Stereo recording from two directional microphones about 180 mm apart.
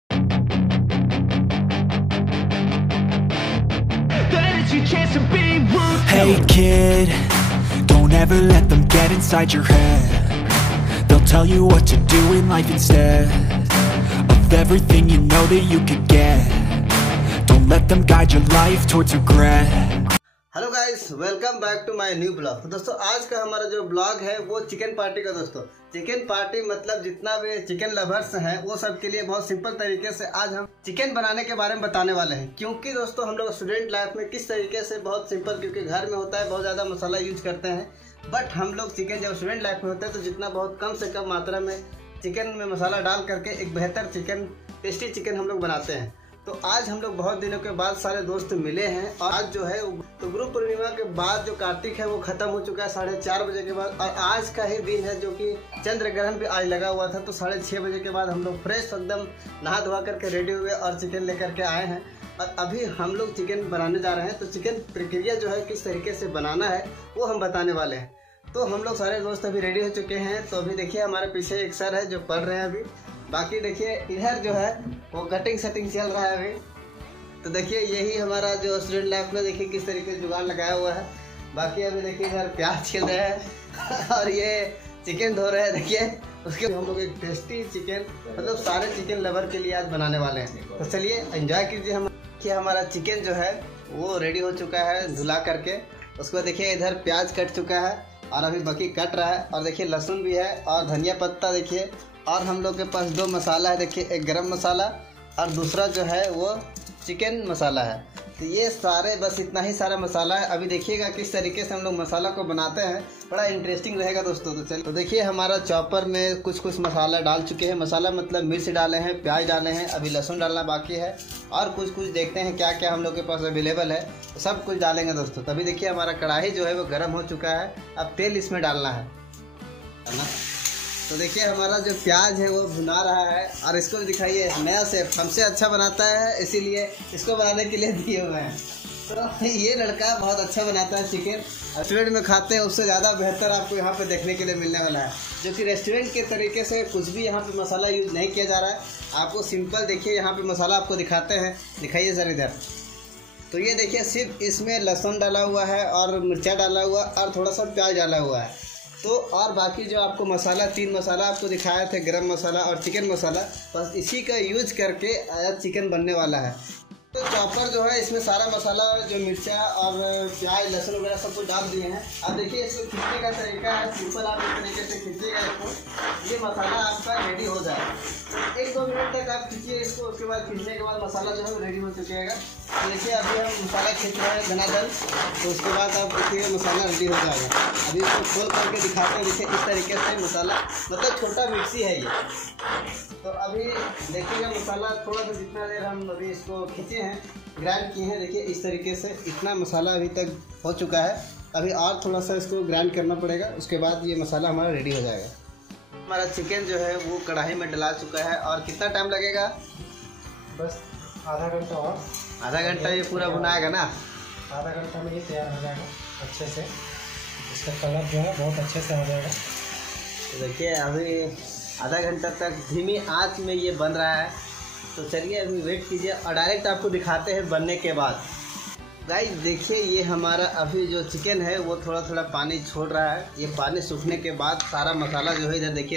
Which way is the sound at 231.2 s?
10° right (ahead or behind).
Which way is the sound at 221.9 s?
10° right (ahead or behind).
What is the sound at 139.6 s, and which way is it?
Speech, 60° left (ahead or behind).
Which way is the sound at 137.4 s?
55° left (ahead or behind).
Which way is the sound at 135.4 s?
90° left.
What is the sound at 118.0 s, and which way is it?
A man's voice, 10° right (ahead or behind).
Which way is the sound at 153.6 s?
70° left (ahead or behind).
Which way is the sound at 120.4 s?
Centre (ahead or behind).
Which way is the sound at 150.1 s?
65° left (ahead or behind).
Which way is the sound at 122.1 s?
5° right (ahead or behind).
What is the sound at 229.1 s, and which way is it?
Speech, 15° right (ahead or behind).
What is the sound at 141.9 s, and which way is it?
Speech, 90° left.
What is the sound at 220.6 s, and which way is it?
Speech, 10° right (ahead or behind).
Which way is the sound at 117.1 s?
25° right (ahead or behind).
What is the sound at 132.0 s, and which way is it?
Speech, 80° left.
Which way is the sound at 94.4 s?
5° right (ahead or behind).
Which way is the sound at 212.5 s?
5° right (ahead or behind).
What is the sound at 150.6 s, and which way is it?
Speech, 45° left (ahead or behind).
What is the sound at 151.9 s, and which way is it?
Speech, 45° left (ahead or behind).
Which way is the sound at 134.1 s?
45° left (ahead or behind).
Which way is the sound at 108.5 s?
15° right (ahead or behind).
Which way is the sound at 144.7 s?
55° left (ahead or behind).